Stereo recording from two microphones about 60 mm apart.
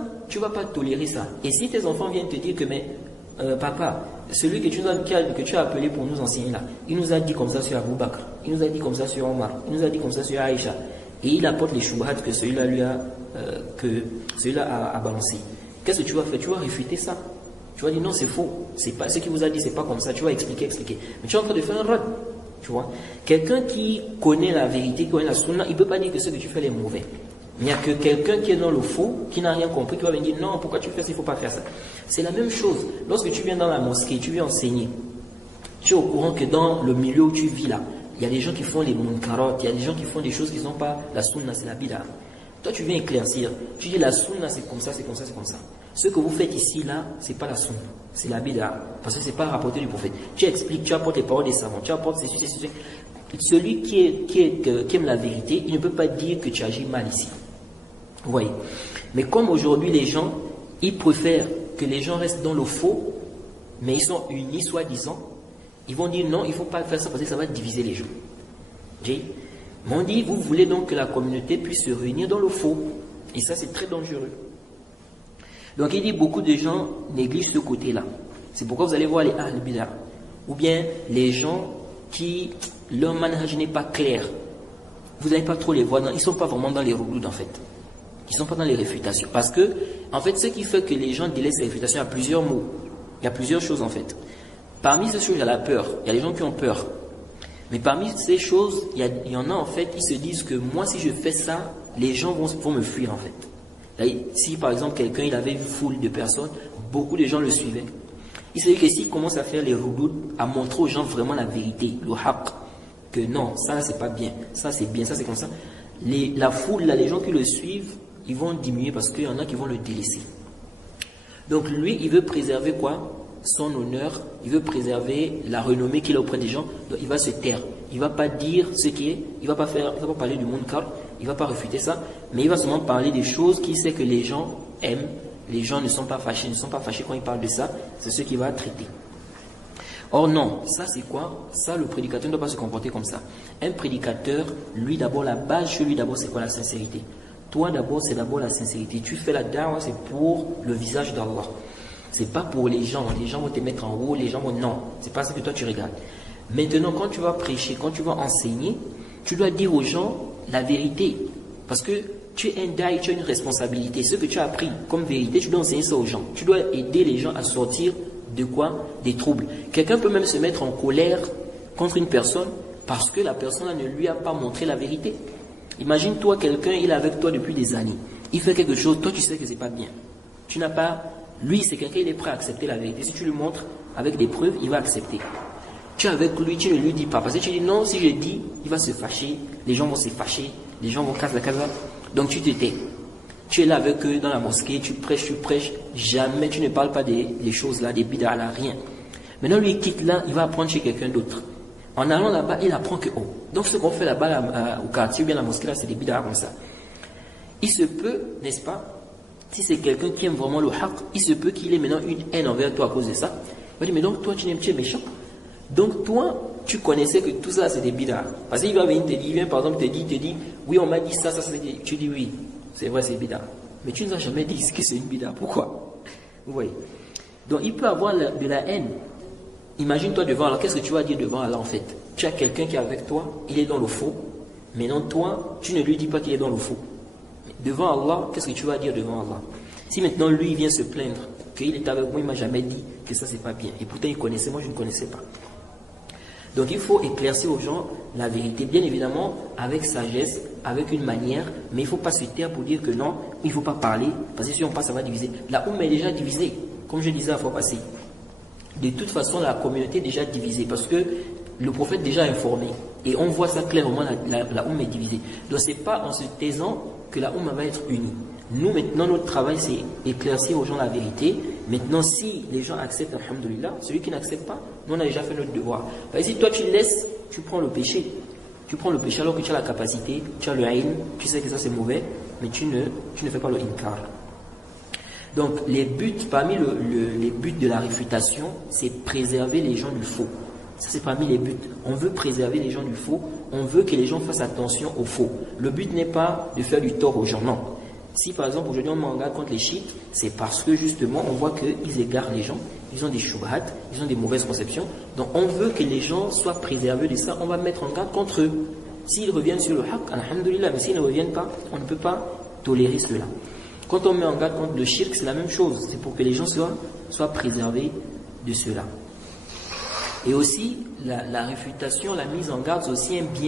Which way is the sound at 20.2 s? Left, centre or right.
Centre.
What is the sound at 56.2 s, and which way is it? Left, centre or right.
A man's voice, centre.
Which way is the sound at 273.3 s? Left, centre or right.
Right.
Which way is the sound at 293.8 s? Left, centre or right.
Right.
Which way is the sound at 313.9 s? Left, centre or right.
Centre.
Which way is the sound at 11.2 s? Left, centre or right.
Right.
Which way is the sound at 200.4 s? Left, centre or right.
Centre.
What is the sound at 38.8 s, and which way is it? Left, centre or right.
A man's voice, centre.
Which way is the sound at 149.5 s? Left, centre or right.
Centre.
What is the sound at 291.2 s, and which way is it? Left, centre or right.
A man's voice, right.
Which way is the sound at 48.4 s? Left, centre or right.
Right.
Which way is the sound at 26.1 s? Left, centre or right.
Centre.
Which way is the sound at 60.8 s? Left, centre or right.
Right.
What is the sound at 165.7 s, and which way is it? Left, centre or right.
A man's voice, centre.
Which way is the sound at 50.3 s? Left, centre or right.
Centre.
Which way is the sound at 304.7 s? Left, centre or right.
Centre.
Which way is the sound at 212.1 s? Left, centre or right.
Centre.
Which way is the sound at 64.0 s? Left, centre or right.
Centre.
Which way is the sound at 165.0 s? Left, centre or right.
Centre.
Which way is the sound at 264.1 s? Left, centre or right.
Right.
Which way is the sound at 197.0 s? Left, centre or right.
Right.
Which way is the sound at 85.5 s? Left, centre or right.
Centre.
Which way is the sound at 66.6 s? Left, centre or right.
Centre.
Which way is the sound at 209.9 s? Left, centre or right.
Right.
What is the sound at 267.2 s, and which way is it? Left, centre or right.
A man's voice, centre.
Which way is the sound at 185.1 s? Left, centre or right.
Right.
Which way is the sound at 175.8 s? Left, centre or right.
Right.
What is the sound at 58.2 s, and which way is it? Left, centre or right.
A man's voice, right.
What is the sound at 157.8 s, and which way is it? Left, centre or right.
A man's voice, centre.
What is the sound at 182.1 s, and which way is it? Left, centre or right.
A man's voice, right.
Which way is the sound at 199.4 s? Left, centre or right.
Right.